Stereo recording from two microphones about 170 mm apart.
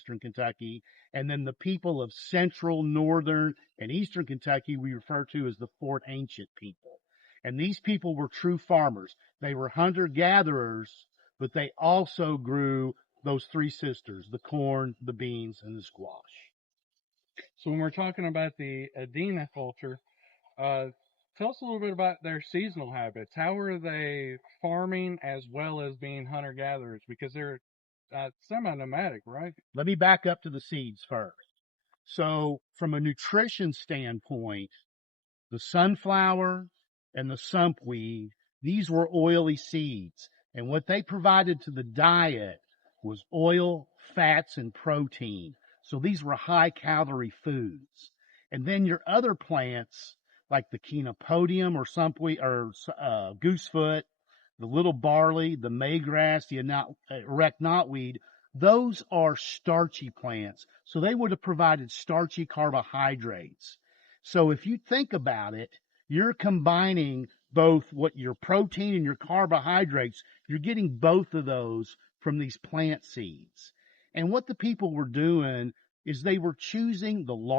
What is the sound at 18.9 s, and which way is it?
Mantra, 70° right (ahead or behind).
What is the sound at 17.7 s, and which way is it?
Speech, 90° right.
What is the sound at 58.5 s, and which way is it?
Speech, 40° right (ahead or behind).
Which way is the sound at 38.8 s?
45° right (ahead or behind).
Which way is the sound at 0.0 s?
40° right (ahead or behind).